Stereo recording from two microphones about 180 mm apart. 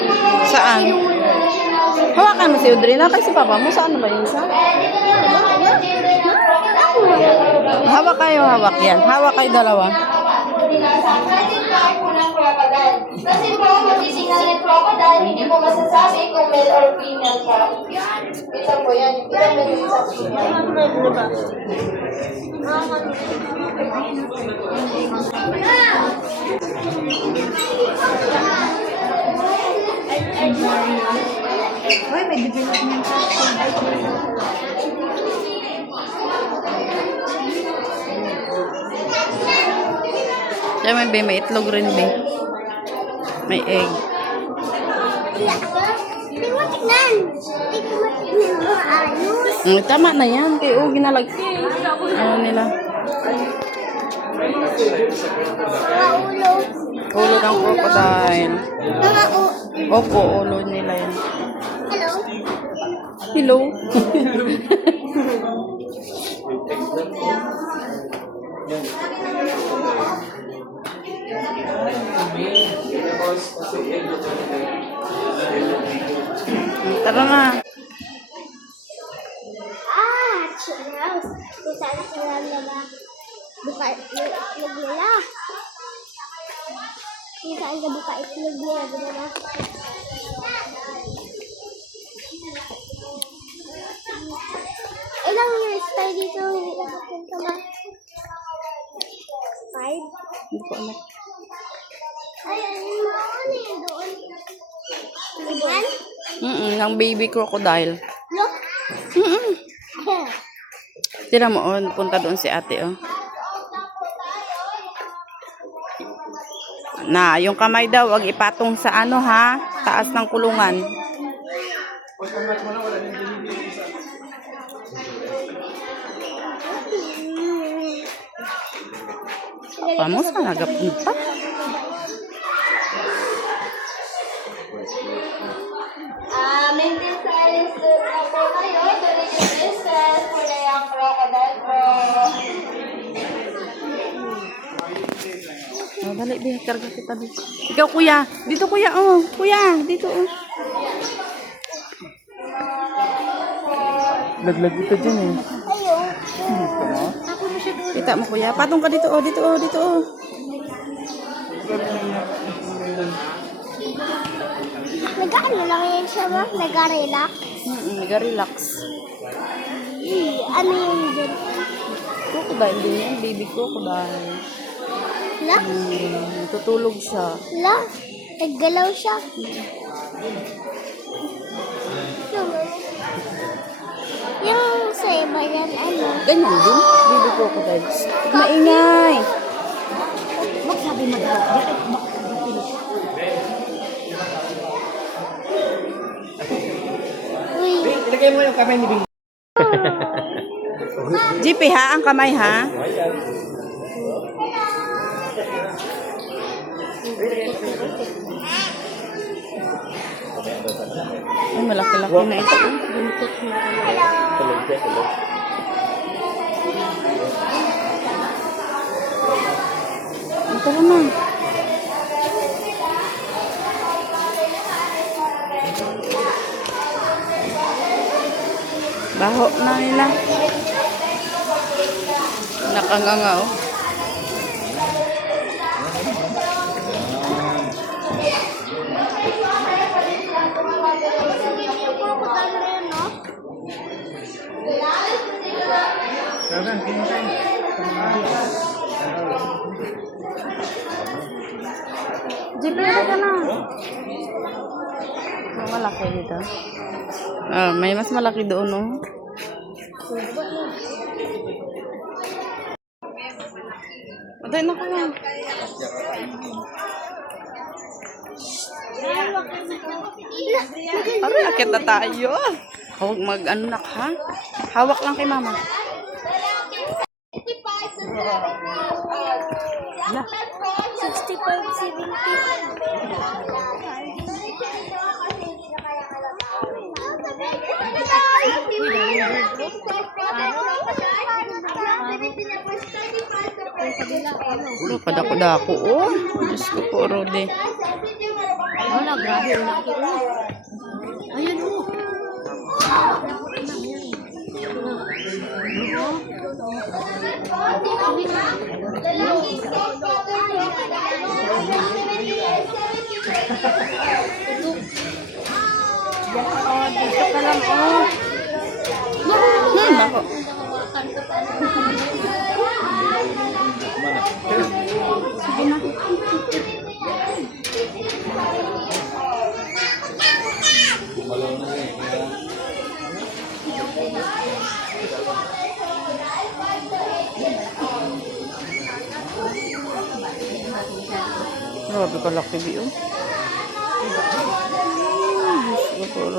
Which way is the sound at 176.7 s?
10° left (ahead or behind).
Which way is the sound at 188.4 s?
15° left (ahead or behind).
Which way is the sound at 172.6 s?
10° left (ahead or behind).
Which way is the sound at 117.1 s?
5° left (ahead or behind).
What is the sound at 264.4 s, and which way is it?
Speech, centre (ahead or behind).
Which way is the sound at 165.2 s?
20° left (ahead or behind).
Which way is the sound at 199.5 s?
20° right (ahead or behind).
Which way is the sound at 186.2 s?
15° left (ahead or behind).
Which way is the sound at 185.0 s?
25° left (ahead or behind).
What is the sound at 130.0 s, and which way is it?
A woman's voice, 10° left (ahead or behind).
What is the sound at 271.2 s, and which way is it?
Speech, 5° left (ahead or behind).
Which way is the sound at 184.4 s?
25° left (ahead or behind).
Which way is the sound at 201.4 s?
Centre (ahead or behind).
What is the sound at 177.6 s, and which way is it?
A child's voice, 25° left (ahead or behind).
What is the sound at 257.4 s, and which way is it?
Speech, centre (ahead or behind).